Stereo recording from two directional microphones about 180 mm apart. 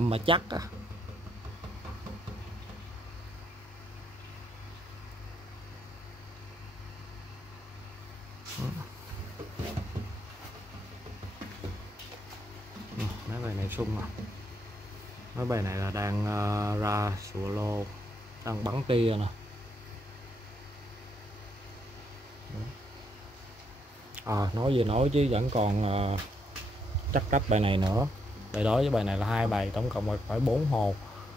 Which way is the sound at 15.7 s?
15° right (ahead or behind).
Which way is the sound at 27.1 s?
45° right (ahead or behind).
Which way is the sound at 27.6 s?
25° right (ahead or behind).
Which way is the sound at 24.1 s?
15° right (ahead or behind).